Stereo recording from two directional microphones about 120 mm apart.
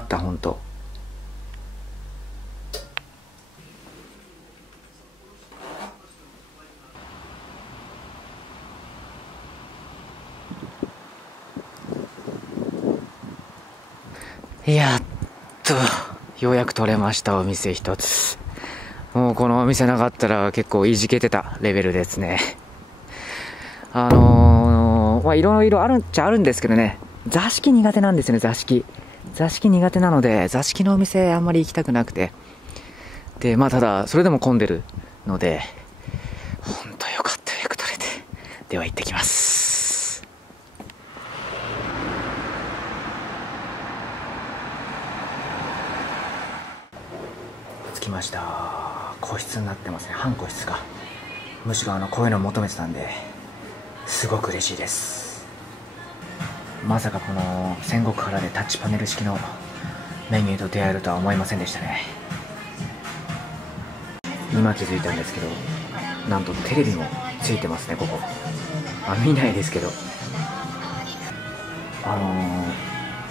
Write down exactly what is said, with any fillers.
た本当。やっとようやく取れました。お店一つ。もうこのお店なかったら結構いじけてたレベルですね。あのー、まあいろいろあるっちゃあるんですけどね、座敷苦手なんですよね。座敷座敷苦手なので、座敷のお店あんまり行きたくなくて、でまあただそれでも混んでるので、本当よかった。よく取れて。では行ってきます。着きました。個室になってますね。半個室か。むしろあのこういうの求めてたんですごく嬉しいです。まさかこの戦国原でタッチパネル式のメニューと出会えるとは思いませんでしたね。今気づいたんですけど、なんとテレビもついてますね。ここあ見ないですけど、あの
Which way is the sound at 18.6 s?
10° left (ahead or behind).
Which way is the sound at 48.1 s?
20° left (ahead or behind).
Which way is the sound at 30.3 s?
Centre (ahead or behind).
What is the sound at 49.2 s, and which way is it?
Speech, 25° left (ahead or behind).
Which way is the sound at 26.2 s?
5° left (ahead or behind).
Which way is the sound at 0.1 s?
10° left (ahead or behind).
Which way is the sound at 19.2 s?
Centre (ahead or behind).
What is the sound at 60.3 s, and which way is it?
Speech, centre (ahead or behind).